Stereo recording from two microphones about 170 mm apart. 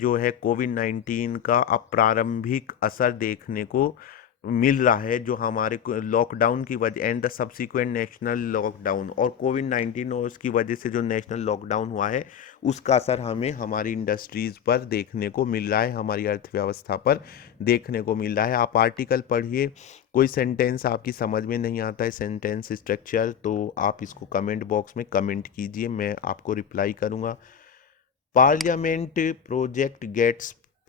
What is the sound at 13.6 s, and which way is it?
Speech, 55° left (ahead or behind).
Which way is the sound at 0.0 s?
55° left (ahead or behind).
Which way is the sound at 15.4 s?
60° left (ahead or behind).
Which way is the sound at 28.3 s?
50° left (ahead or behind).